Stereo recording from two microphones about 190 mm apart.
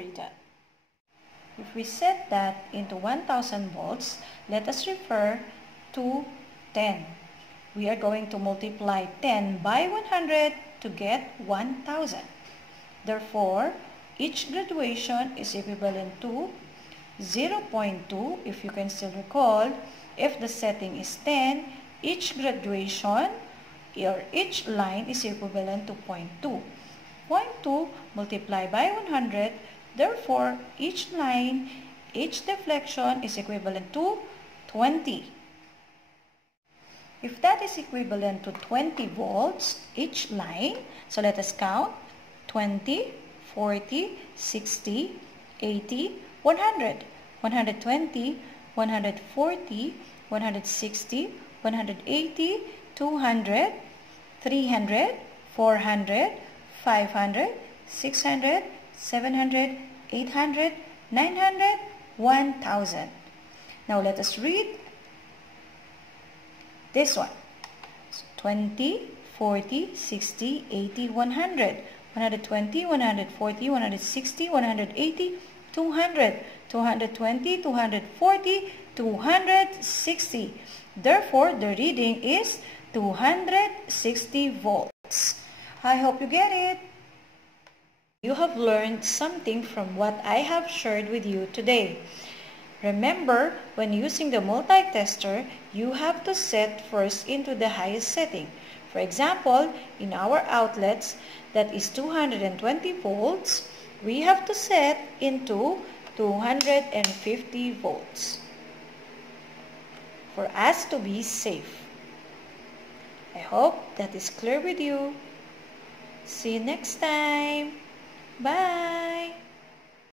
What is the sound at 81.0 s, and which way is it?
Speech, 5° left (ahead or behind).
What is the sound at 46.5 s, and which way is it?
A woman's voice, 5° left (ahead or behind).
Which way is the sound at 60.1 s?
15° left (ahead or behind).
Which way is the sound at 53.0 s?
5° left (ahead or behind).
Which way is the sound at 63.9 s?
15° left (ahead or behind).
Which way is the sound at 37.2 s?
5° left (ahead or behind).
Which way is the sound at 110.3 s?
Centre (ahead or behind).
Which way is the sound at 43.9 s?
30° right (ahead or behind).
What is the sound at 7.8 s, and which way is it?
A woman's voice, centre (ahead or behind).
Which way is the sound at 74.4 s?
10° left (ahead or behind).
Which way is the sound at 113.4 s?
Centre (ahead or behind).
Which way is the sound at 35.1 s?
Centre (ahead or behind).